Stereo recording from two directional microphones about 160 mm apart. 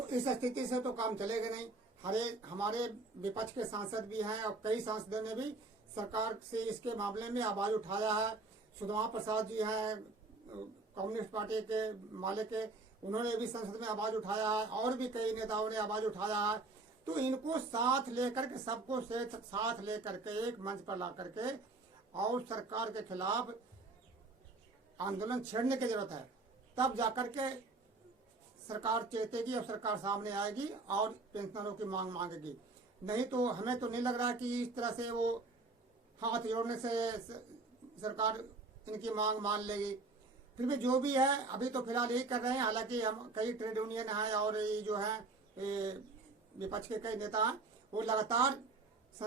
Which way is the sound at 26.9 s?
20° right (ahead or behind).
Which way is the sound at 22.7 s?
20° right (ahead or behind).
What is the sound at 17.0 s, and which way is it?
Speech, 20° right (ahead or behind).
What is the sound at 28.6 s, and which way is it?
Speech, 35° right (ahead or behind).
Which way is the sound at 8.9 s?
25° right (ahead or behind).